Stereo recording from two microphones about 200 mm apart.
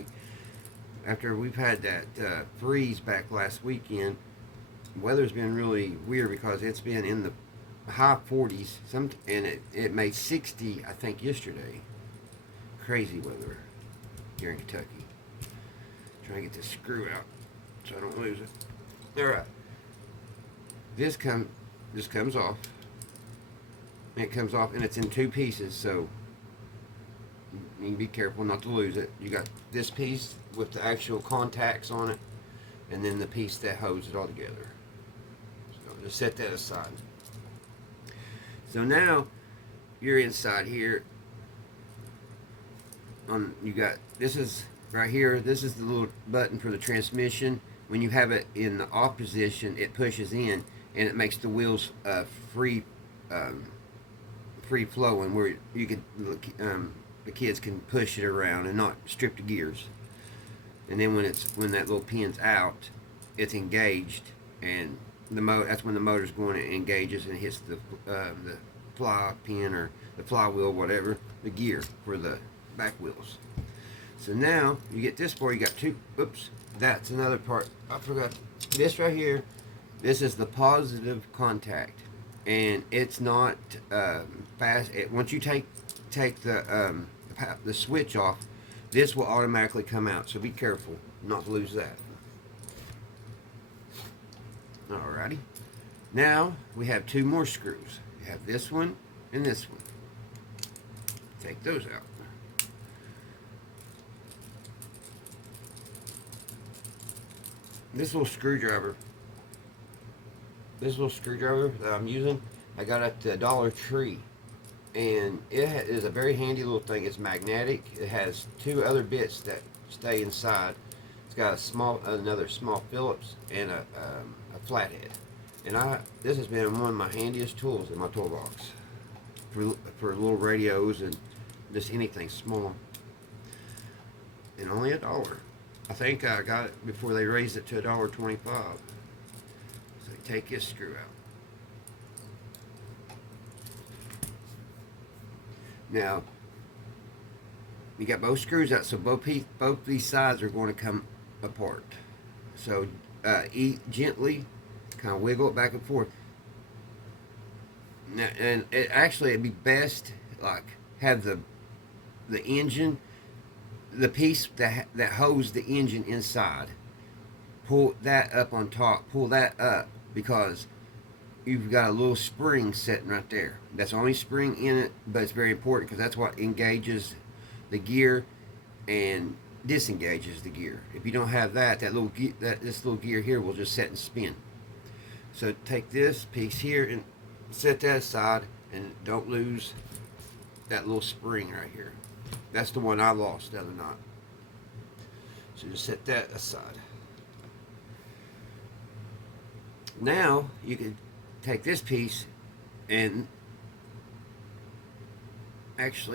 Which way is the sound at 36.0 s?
30° right (ahead or behind).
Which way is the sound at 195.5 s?
30° right (ahead or behind).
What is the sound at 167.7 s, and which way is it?
Speech, 45° right (ahead or behind).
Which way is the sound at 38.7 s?
40° right (ahead or behind).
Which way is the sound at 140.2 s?
40° right (ahead or behind).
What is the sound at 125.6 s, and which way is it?
Speech, 30° right (ahead or behind).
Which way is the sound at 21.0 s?
35° right (ahead or behind).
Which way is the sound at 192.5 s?
35° right (ahead or behind).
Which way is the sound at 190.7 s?
35° right (ahead or behind).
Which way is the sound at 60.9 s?
40° right (ahead or behind).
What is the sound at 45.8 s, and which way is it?
A man's voice, 40° right (ahead or behind).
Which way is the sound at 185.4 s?
40° right (ahead or behind).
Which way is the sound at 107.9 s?
40° right (ahead or behind).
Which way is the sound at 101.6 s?
40° right (ahead or behind).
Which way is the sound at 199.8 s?
35° right (ahead or behind).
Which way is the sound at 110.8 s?
30° right (ahead or behind).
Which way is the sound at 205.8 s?
40° right (ahead or behind).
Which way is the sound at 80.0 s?
35° right (ahead or behind).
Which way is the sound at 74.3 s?
40° right (ahead or behind).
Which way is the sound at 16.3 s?
40° right (ahead or behind).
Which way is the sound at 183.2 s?
45° right (ahead or behind).